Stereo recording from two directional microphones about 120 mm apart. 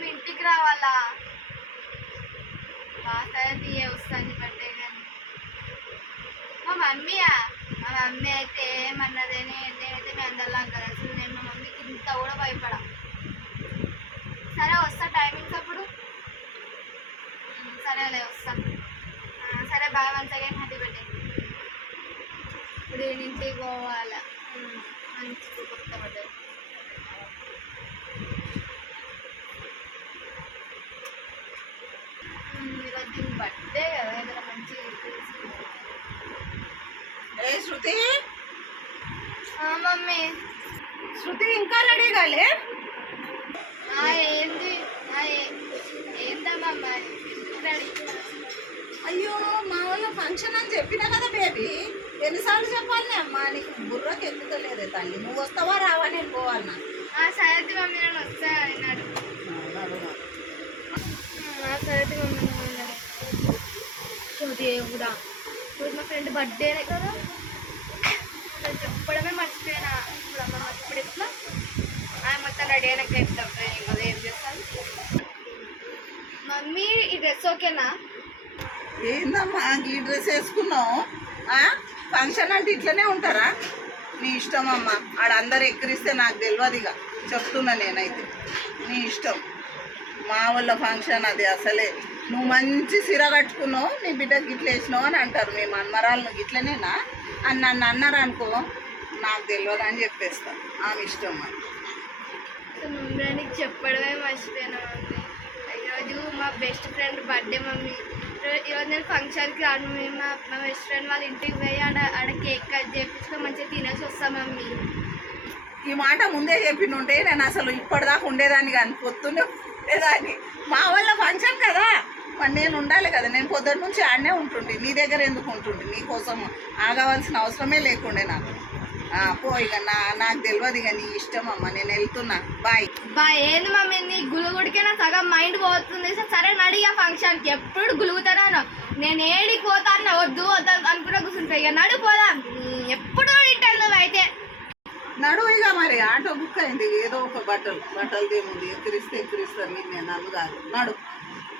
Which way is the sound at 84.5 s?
15° left (ahead or behind).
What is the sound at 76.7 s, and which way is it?
A woman's voice, 65° left (ahead or behind).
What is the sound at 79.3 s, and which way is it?
A woman's voice, centre (ahead or behind).